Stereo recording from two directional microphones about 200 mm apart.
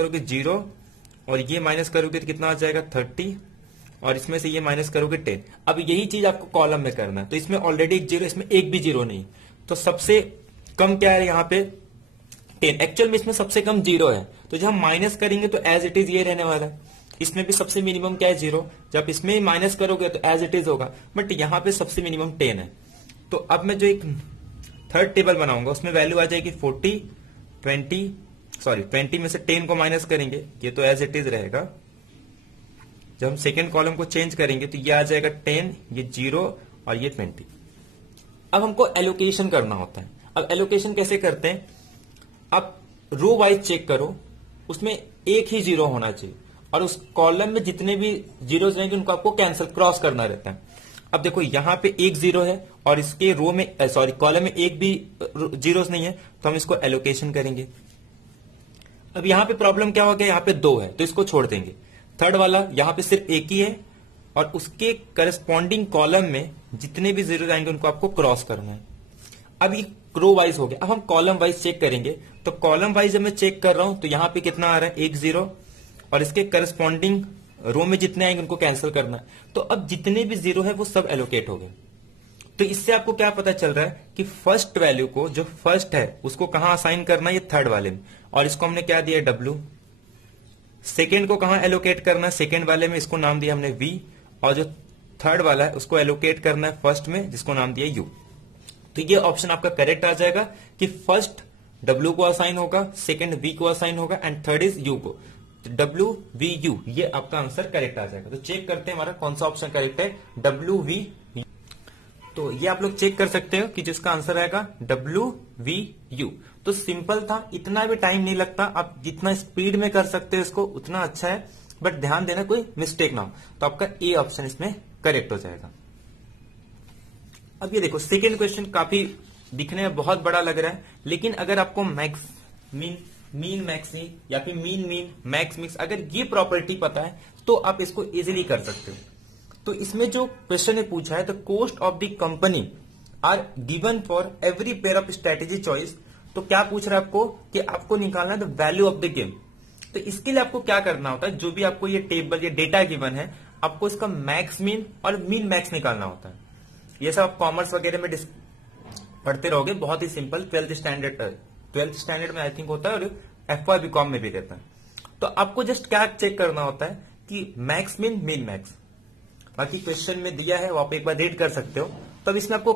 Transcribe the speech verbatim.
करोगे जीरो और ये माइनस करोगे तो कितना आ जाएगा थर्टी और इसमें से ये माइनस करोगे टेन। अब यही चीज आपको कॉलम में करना है, तो इसमें ऑलरेडी एक जीरो, इसमें एक भी जीरो नहीं, तो सबसे कम क्या है यहाँ पे टेन। एक्चुअल में इसमें सबसे कम जीरो है, तो जब हम माइनस करेंगे तो एज इट इज ये रहने वाला है। इसमें भी सबसे मिनिमम क्या है जीरो, जब इसमें माइनस करोगे तो एज इट इज होगा, बट यहाँ पे सबसे मिनिमम टेन है। तो अब मैं जो एक थर्ड टेबल बनाऊंगा उसमें वैल्यू आ जाएगी फोर्टी, ट्वेंटी सॉरी ट्वेंटी में से टेन को माइनस करेंगे, ये तो एज इट इज रहेगा। जब हम सेकेंड कॉलम को चेंज करेंगे तो ये आ जाएगा टेन, ये जीरो और ये ट्वेंटी। अब हमको एलोकेशन करना होता है। अब एलोकेशन कैसे करते हैं, अब रो वाइज चेक करो, उसमें एक ही जीरो होना चाहिए और उस कॉलम में जितने भी जीरोस रहेंगे उनको आपको कैंसिल क्रॉस करना रहता है। अब देखो यहाँ पे एक जीरो है और इसके रो में सॉरी कॉलम में एक भी जीरोस नहीं है, तो हम इसको एलोकेशन करेंगे। अब यहाँ पे प्रॉब्लम क्या हो गया, यहाँ पे दो है तो इसको छोड़ देंगे। थर्ड वाला यहाँ पे सिर्फ एक ही है और उसके करस्पॉन्डिंग कॉलम में जितने भी जीरो आएंगे उनको आपको क्रॉस करना है। अब ये रो वाइज हो गया। अब हम कॉलम वाइज चेक करेंगे, तो कॉलम वाइज जब मैं चेक कर रहा हूं तो यहाँ पे कितना आ रहा है एक जीरो और इसके करस्पॉन्डिंग रो में जितने आएंगे उनको कैंसिल करना है। तो अब जितने भी जीरो है वो सब एलोकेट हो गए। तो इससे आपको क्या पता चल रहा है कि फर्स्ट वैल्यू को जो फर्स्ट है उसको कहां असाइन करना है, ये थर्ड वाले में, और इसको हमने क्या दिया डब्ल्यू। सेकेंड को कहां एलोकेट करना है, सेकेंड वाले में, इसको नाम दिया हमने वी, और जो थर्ड वाला है उसको एलोकेट करना है फर्स्ट में, जिसको नाम दिया यू। तो ये ऑप्शन आपका करेक्ट आ जाएगा कि फर्स्ट डब्ल्यू को असाइन होगा, सेकेंड वी को असाइन होगा एंड थर्ड इज यू को। तो डब्ल्यू वी यू, ये आपका आंसर करेक्ट आ जाएगा। तो चेक करते हैं हमारा कौन सा ऑप्शन करेक्ट है, डब्ल्यू वी। तो ये आप लोग चेक कर सकते हो कि जिसका आंसर आएगा डब्ल्यू वी यू। तो सिंपल था, इतना भी टाइम नहीं लगता, आप जितना स्पीड में कर सकते हो इसको उतना अच्छा है, बट ध्यान देना कोई मिस्टेक ना हो। तो आपका ए ऑप्शन इसमें करेक्ट हो जाएगा। अब ये देखो सेकेंड क्वेश्चन काफी दिखने में बहुत बड़ा लग रहा है, लेकिन अगर आपको मैक्स मीन मीन मैक्स या फिर मीन मीन मैक्स मिक्स अगर ये प्रॉपर्टी पता है तो आप इसको इजीली कर सकते हो। तो इसमें जो क्वेश्चन है पूछा है, the cost of the company are given for every pair of strategy choice. तो क्या पूछ रहा है आपको कि आपको निकालना है the value of the game. तो इसके लिए आपको क्या करना होता है, जो भी आपको ये टेबल या डेटा गिवन है आपको इसका मैक्स मीन और मीन मैक्स निकालना होता है। ये सब आप कॉमर्स वगैरह में पढ़ते रहोगे, बहुत ही simple, twelfth standard twelfth standard में आई थिंक होता है और एफ वाई बी कॉम में भी रहता है। तो आपको जस्ट क्या चेक करना होता है कि मैक्स मीन मीन मैक्स। बाकी क्वेश्चन में दिया है वो आप एक बार रीड कर सकते हो। तो अब इसमें आपको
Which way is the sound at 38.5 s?
30° right (ahead or behind).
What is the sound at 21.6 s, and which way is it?
Speech, 40° right (ahead or behind).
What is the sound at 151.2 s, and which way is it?
A man's voice, 10° right (ahead or behind).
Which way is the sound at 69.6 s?
35° right (ahead or behind).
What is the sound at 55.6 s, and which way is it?
Speech, 40° right (ahead or behind).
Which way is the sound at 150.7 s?
Centre (ahead or behind).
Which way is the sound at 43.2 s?
35° right (ahead or behind).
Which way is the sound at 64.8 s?
45° right (ahead or behind).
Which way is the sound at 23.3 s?
45° right (ahead or behind).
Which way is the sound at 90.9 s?
45° right (ahead or behind).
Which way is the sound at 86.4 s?
50° right (ahead or behind).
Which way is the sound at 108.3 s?
35° right (ahead or behind).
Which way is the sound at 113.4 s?
5° right (ahead or behind).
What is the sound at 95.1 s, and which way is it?
A man's voice, 45° right (ahead or behind).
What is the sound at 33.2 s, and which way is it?
Speech, 45° right (ahead or behind).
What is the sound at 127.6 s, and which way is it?
Speech, 15° right (ahead or behind).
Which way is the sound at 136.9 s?
30° right (ahead or behind).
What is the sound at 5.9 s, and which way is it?
A man's voice, 35° right (ahead or behind).